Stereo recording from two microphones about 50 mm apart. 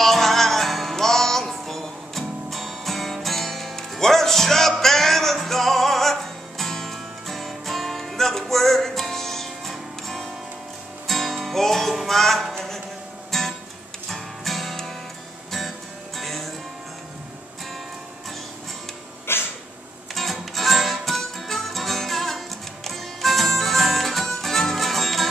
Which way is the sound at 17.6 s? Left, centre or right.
Centre.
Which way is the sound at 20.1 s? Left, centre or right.
Centre.